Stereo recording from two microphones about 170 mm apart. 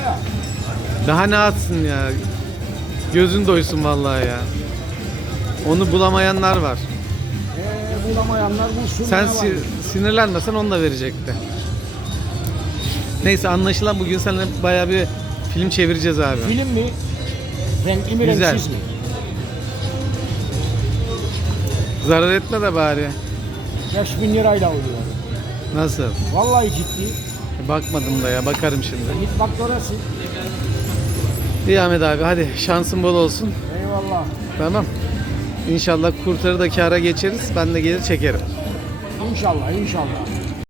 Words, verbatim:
Daha ne atsın ya? Gözün doysun vallahi ya. Onu bulamayanlar var. Ee, bulamayanlar bulsun. Sen si sinirlenmesen onu da verecekti. Neyse, anlaşılan bugün seninle bayağı bir film çevireceğiz abi. Film mi? Renkli mi, güzel. Renksiz mi? Zarar etme de bari. beş bin lirayla oluyor. Nasıl? Vallahi ciddi. Bakmadım da ya, bakarım şimdi. Git bak orası. İyi Ahmet abi, hadi şansın bol olsun. Eyvallah. Tamam. İnşallah kurtarı da kâra geçeriz. Ben de gelir çekerim. İnşallah, inşallah.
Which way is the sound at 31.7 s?
5° left (ahead or behind).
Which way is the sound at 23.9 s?
35° right (ahead or behind).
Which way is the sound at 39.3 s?
25° right (ahead or behind).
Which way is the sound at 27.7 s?
5° left (ahead or behind).